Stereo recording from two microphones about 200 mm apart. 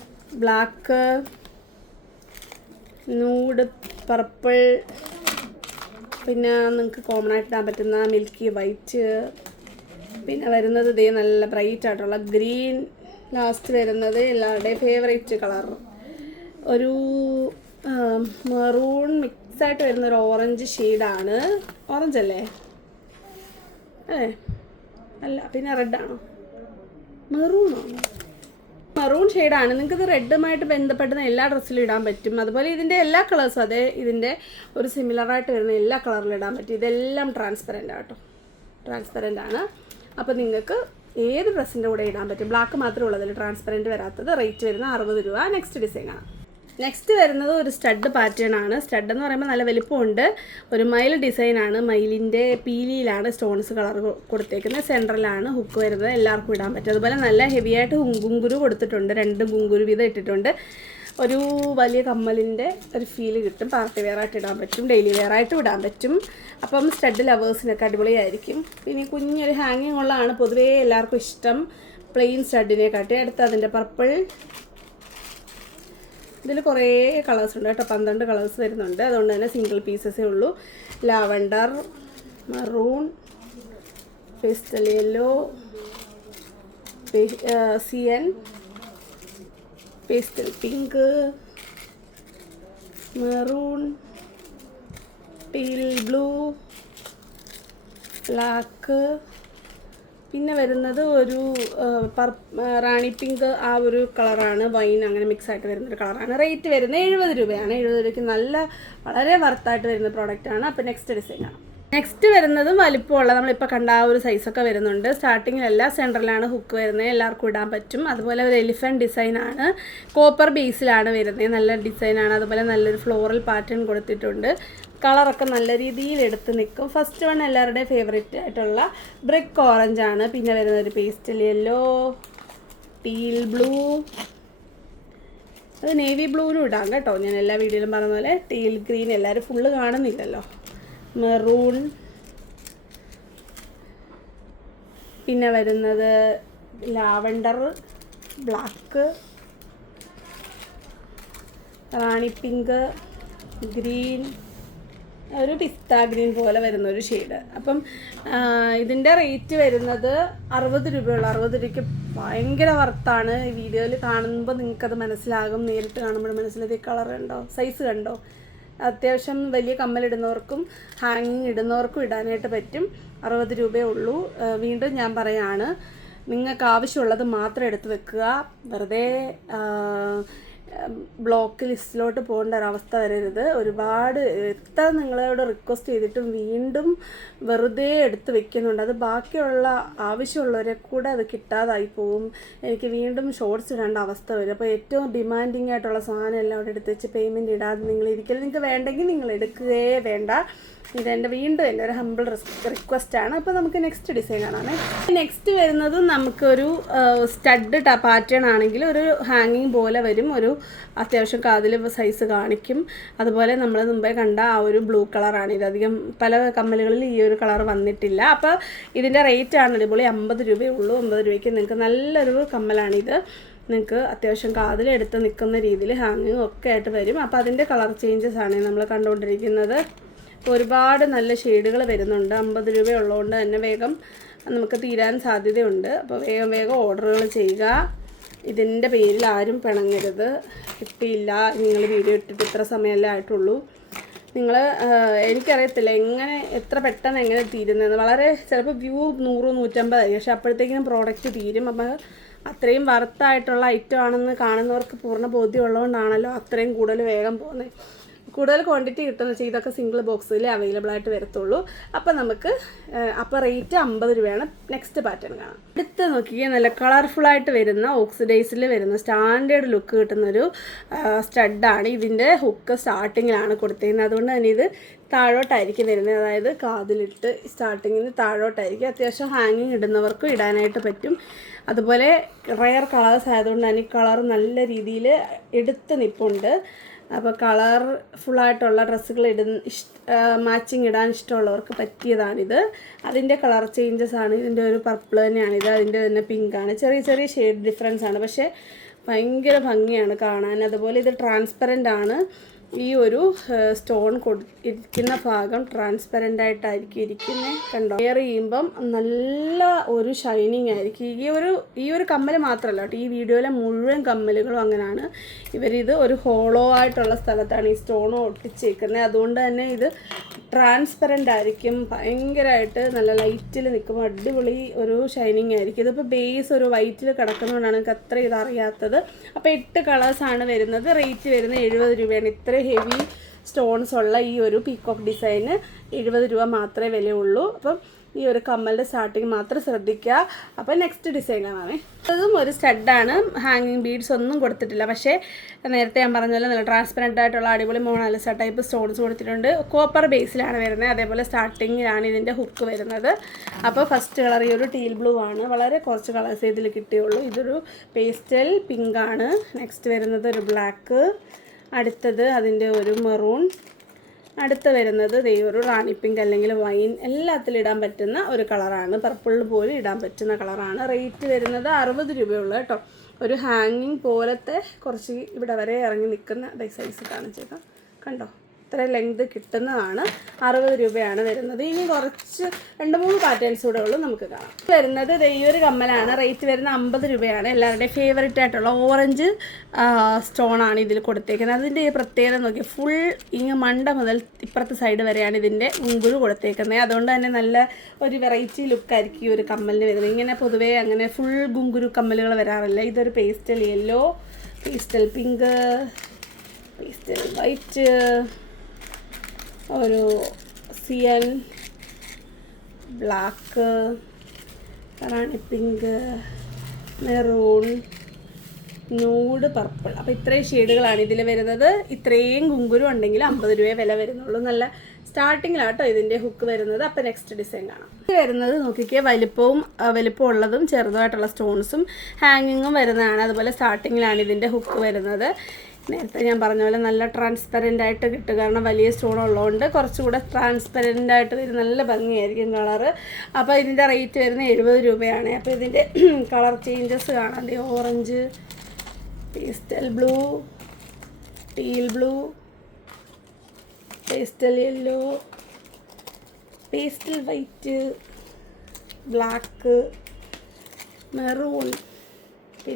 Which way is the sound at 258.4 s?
15° left (ahead or behind).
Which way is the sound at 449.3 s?
65° left (ahead or behind).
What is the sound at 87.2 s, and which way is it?
Speech, 45° left (ahead or behind).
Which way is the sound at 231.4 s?
65° left (ahead or behind).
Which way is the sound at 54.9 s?
65° left (ahead or behind).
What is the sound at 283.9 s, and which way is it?
A woman's voice, 65° left (ahead or behind).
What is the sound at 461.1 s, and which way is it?
A woman's voice, 65° left (ahead or behind).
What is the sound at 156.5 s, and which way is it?
A woman's voice, 65° left (ahead or behind).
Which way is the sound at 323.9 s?
55° left (ahead or behind).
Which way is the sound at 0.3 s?
70° left (ahead or behind).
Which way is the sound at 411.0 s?
25° left (ahead or behind).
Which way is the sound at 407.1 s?
70° left (ahead or behind).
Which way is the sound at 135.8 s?
70° left (ahead or behind).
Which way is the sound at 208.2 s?
60° left (ahead or behind).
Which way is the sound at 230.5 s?
70° left (ahead or behind).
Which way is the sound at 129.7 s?
80° left.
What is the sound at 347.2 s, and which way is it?
A woman's voice, 50° left (ahead or behind).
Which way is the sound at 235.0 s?
70° left (ahead or behind).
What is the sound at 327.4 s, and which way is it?
A woman's voice, 65° left (ahead or behind).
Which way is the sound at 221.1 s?
90° left.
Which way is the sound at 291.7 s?
80° left.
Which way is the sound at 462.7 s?
70° left (ahead or behind).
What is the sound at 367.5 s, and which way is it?
A woman's voice, 65° left (ahead or behind).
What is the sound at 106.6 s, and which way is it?
A woman's voice, 25° left (ahead or behind).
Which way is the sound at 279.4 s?
70° left (ahead or behind).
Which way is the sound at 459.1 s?
70° left (ahead or behind).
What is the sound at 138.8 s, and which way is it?
A woman's voice, 65° left (ahead or behind).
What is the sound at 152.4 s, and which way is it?
A woman's voice, 70° left (ahead or behind).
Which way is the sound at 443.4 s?
65° left (ahead or behind).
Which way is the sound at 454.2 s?
65° left (ahead or behind).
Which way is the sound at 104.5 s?
70° left (ahead or behind).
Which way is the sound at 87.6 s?
65° left (ahead or behind).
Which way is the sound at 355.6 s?
65° left (ahead or behind).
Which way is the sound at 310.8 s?
50° left (ahead or behind).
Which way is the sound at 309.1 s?
40° left (ahead or behind).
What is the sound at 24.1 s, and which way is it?
A woman's voice, 70° left (ahead or behind).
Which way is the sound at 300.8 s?
70° left (ahead or behind).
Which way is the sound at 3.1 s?
65° left (ahead or behind).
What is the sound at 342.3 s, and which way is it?
Speech, 30° left (ahead or behind).